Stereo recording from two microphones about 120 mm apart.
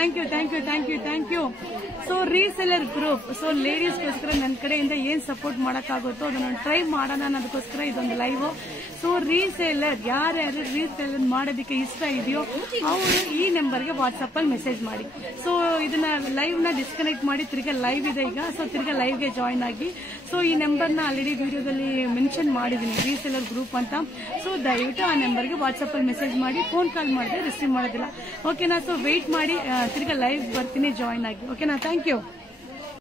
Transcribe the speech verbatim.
Thank you, thank you, thank you, thank you. So reseller group, so ladies goskara ನನ್ನ ಕಡೆಯಿಂದ ಏನು support ಮಾಡಕ್ಕಾಗುತ್ತೋ ಅದನ್ನ try ಮಾಡೋಣ ಅನ್ನೋದಕ್ಕೋಸ್ಕರ ಇದೊಂದು ಲೈವ್. ಸೊ ರೀಸೇಲರ್ ಯಾರ್ಯಾರು ರೀಸೇಲರ್ ಮಾಡೋದಕ್ಕೆ ಇಷ್ಟ ಇದೆಯೋ ಅವರು ಈ ನಂಬರ್ಗೆ ವಾಟ್ಸ್ಆಪ್ ಅಲ್ಲಿ ಮೆಸೇಜ್ ಮಾಡಿ. ಸೊ ಇದನ್ನ ಲೈವ್ ನ ಡಿಸ್ಕನೆಕ್ಟ್ ಮಾಡಿ ತಿರ್ಗಾ ಲೈವ್ ಇದೆ ಈಗ. ಸೊ ತಿರ್ಗಾ ಲೈವ್ ಗೆ ಜಾಯಿನ್ ಆಗಿ. ಸೊ ಈ ನಂಬರ್ ನ ಆಲ್ರೆಡಿ ವಿಡಿಯೋದಲ್ಲಿ ಮೆನ್ಷನ್ ಮಾಡಿದೀನಿ, ರೀಸೇಲರ್ ಗ್ರೂಪ್ ಅಂತ. ಸೊ ದಯವಿಟ್ಟು ಆ ನಂಬರ್ಗೆ ವಾಟ್ಸ್ಆಪ್ ಅಲ್ಲಿ ಮೆಸೇಜ್ ಮಾಡಿ. ಫೋನ್ ಕಾಲ್ ಮಾಡಿದ್ರೆ ರಿಸೀವ್ ಮಾಡೋದಿಲ್ಲ, ಓಕೆನಾ? ಸೊ ವೇಟ್ ಮಾಡಿ, ತಿರ್ಗಾ ಲೈವ್ ಬರ್ತೀನಿ, ಜಾಯಿನ್ ಆಗಿ, ಓಕೆನಾ? Thank you.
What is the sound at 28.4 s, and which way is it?
A woman's voice, 15° left (ahead or behind).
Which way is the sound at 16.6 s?
15° left (ahead or behind).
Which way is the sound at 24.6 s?
10° left (ahead or behind).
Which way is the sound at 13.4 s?
15° left (ahead or behind).